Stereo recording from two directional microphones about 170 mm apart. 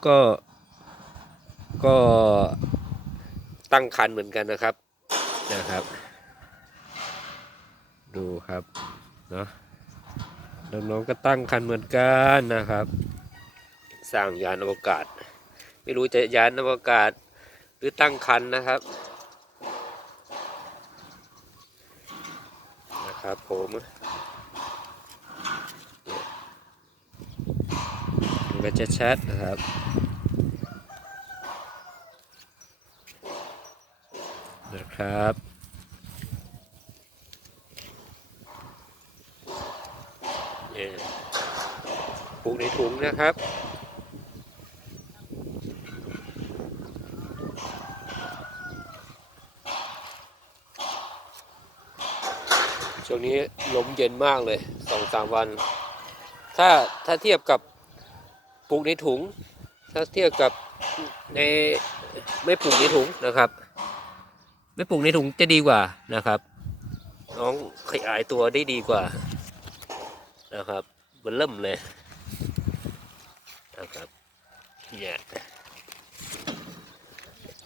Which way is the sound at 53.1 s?
Centre (ahead or behind).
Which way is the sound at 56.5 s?
Centre (ahead or behind).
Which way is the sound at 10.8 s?
Centre (ahead or behind).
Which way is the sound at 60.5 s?
40° left (ahead or behind).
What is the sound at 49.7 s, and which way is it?
Dog, 35° left (ahead or behind).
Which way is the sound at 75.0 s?
5° left (ahead or behind).